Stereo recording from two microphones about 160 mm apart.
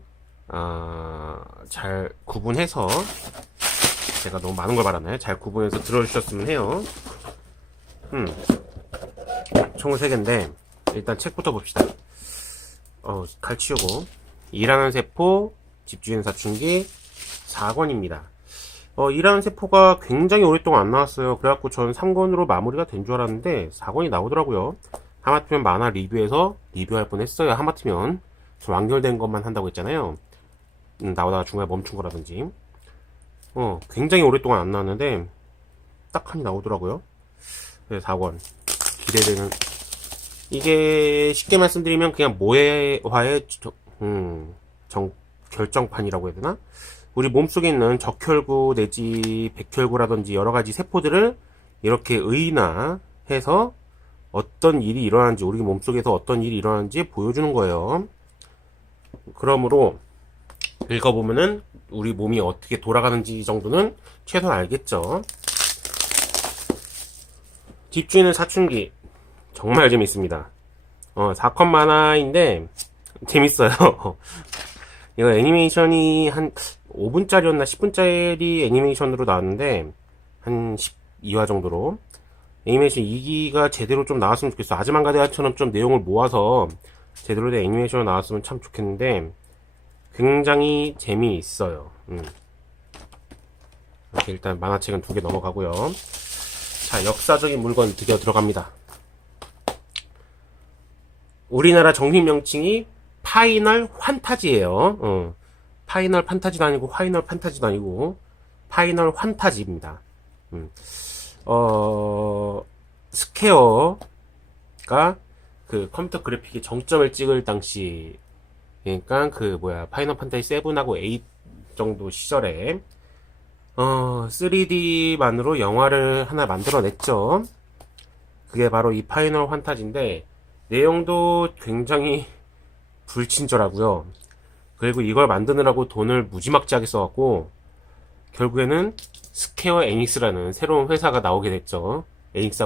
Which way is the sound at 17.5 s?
15° right (ahead or behind).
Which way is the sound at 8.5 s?
35° right (ahead or behind).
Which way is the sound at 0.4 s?
10° left (ahead or behind).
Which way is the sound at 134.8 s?
5° right (ahead or behind).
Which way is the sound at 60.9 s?
Centre (ahead or behind).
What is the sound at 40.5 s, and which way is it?
Speech, 10° right (ahead or behind).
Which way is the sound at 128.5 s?
15° right (ahead or behind).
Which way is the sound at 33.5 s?
15° right (ahead or behind).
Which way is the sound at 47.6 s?
15° right (ahead or behind).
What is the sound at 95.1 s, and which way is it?
Speech, 15° right (ahead or behind).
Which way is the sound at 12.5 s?
15° right (ahead or behind).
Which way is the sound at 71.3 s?
15° right (ahead or behind).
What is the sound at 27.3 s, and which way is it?
Speech, 10° right (ahead or behind).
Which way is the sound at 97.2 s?
20° right (ahead or behind).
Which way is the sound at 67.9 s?
30° right (ahead or behind).